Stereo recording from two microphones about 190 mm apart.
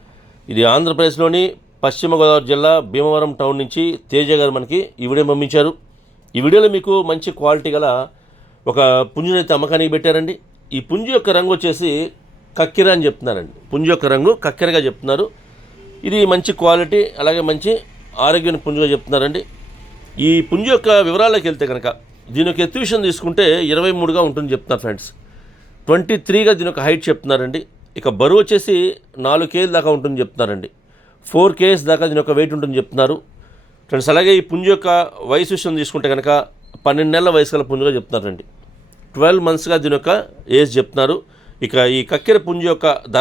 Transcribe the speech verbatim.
ఇది ఆంధ్రప్రదేశ్లోని పశ్చిమ గోదావరి జిల్లా భీమవరం టౌన్ నుంచి తేజ గారు మనకి ఈ వీడియో పంపించారు. ఈ వీడియోలో మీకు మంచి క్వాలిటీ గల ఒక పుంజునైతే అమ్మకానికి పెట్టారండి. ఈ పుంజు యొక్క రంగు వచ్చేసి కక్కెర అని చెప్తున్నారండి. పుంజు యొక్క రంగు కక్కెరగా చెప్తున్నారు. ఇది మంచి క్వాలిటీ అలాగే మంచి ఆరోగ్యాన్ని పుంజుగా చెప్తున్నారండి. ఈ పుంజు యొక్క వివరాల్లోకి వెళ్తే కనుక దీని యొక్క ఎత్తు విషయం తీసుకుంటే ఇరవై మూడుగా ఉంటుంది చెప్తున్నారు ఫ్రెండ్స్. ట్వంటీ త్రీగా దీని యొక్క హైట్ చెప్తున్నారండి. ఇక బరువు వచ్చేసి నాలుగు కేజీల దాకా ఉంటుంది చెప్తున్నారండి. ఫోర్ కేజీస్ దాకా దీని యొక్క వెయిట్ ఉంటుంది చెప్తున్నారు ఫ్రెండ్స్. అలాగే ఈ పుంజు యొక్క వయసు విషయం తీసుకుంటే కనుక పన్నెండు నెలల వయసు గల పుంజుగా చెప్తున్నారండి. ట్వెల్వ్ మంత్స్గా దీని యొక్క ఏజ్ చెప్తున్నారు. ఇక ఈ కక్కెర పుంజు యొక్క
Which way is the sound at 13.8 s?
15° right (ahead or behind).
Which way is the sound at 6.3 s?
25° left (ahead or behind).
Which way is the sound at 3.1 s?
10° left (ahead or behind).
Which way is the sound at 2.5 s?
25° left (ahead or behind).